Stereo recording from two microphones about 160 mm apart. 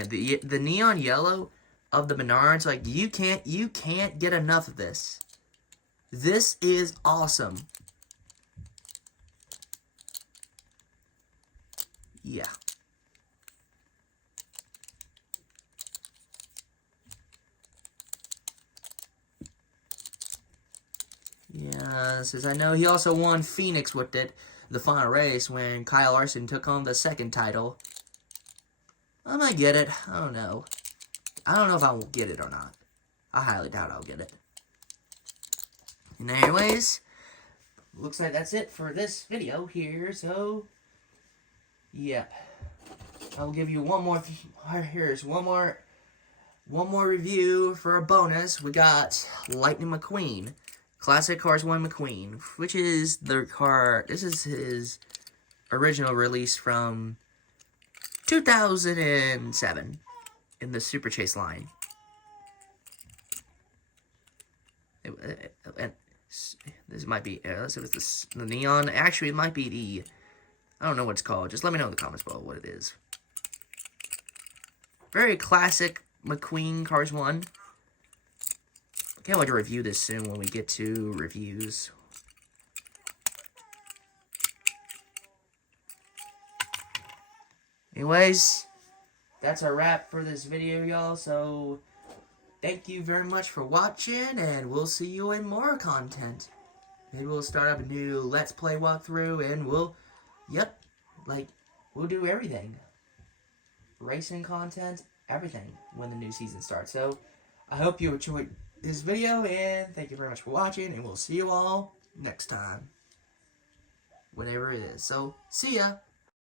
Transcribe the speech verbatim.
The the neon yellow of the Menards, like you can't you can't get enough of this. This is awesome. Yeah. Yes, as I know, he also won Phoenix with it, the final race, when Kyle Larson took home the second title. I might get it. I don't know. I don't know if I will get it or not. I highly doubt I'll get it. And anyways, looks like that's it for this video here, so, yeah. I will give you one more, here's one more, one more review for a bonus. We got Lightning McQueen. Classic Cars one McQueen, which is the car, this is his original release from two thousand seven in the Super Chase line. It, it, it, this might be, uh, let's see if it's the, the neon, actually it might be the, I don't know what it's called, just let me know in the comments below what it is. Very classic McQueen Cars one. I can't wait to review this soon when we get to reviews. Anyways, that's a wrap for this video, y'all. So, thank you very much for watching, and we'll see you in more content. Maybe we'll start up a new Let's Play walkthrough, and we'll, yep, like, we'll do everything. Racing content, everything, when the new season starts. So, I hope you enjoyed this video, and thank you very much for watching, and we'll see you all next time, whatever it is. So, see ya!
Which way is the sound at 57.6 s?
Centre (ahead or behind).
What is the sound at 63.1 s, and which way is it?
Keys jangling, centre (ahead or behind).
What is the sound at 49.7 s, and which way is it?
Speech, 15° left (ahead or behind).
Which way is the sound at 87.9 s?
10° left (ahead or behind).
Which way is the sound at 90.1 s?
55° left (ahead or behind).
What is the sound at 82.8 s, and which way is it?
Typing, centre (ahead or behind).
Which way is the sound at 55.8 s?
15° left (ahead or behind).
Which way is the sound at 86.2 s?
5° left (ahead or behind).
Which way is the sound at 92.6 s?
50° left (ahead or behind).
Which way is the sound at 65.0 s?
15° left (ahead or behind).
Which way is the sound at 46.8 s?
35° left (ahead or behind).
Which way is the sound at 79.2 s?
20° left (ahead or behind).